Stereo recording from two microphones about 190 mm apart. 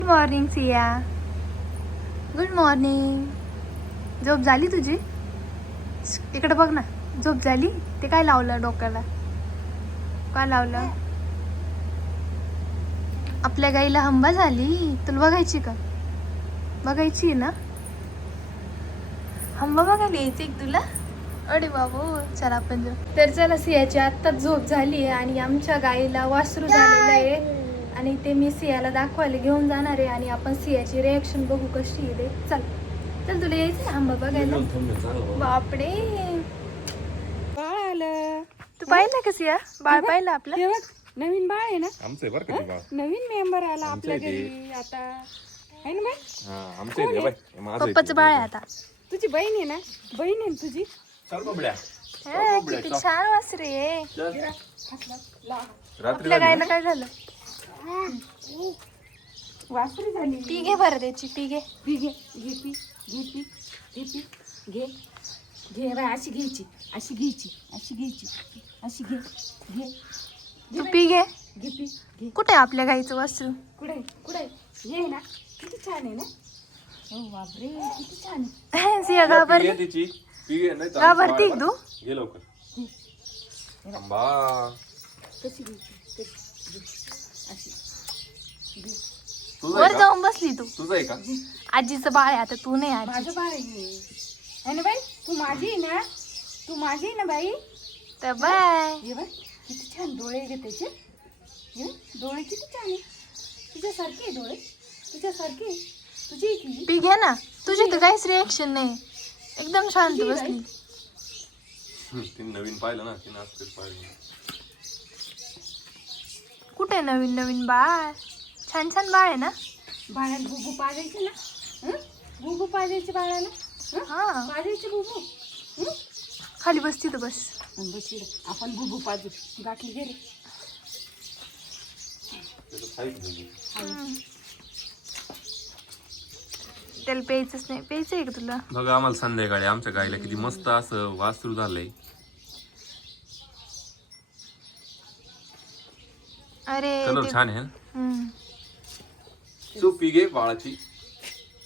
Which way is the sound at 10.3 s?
10° left (ahead or behind).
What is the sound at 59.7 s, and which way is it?
A woman's voice, 5° left (ahead or behind).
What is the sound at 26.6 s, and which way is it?
Child singing, 60° right (ahead or behind).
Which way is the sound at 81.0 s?
10° left (ahead or behind).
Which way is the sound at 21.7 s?
20° left (ahead or behind).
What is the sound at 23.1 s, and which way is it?
A woman's voice, 5° right (ahead or behind).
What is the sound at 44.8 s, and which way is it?
Speech, 55° left (ahead or behind).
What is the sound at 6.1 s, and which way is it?
A woman's voice, 15° left (ahead or behind).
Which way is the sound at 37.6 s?
5° left (ahead or behind).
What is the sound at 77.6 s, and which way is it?
A woman's voice, 15° left (ahead or behind).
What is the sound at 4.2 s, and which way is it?
A woman's voice, 10° left (ahead or behind).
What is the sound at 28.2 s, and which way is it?
A woman's voice, 5° right (ahead or behind).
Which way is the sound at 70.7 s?
5° left (ahead or behind).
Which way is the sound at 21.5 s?
20° left (ahead or behind).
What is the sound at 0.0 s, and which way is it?
A woman's voice, 10° left (ahead or behind).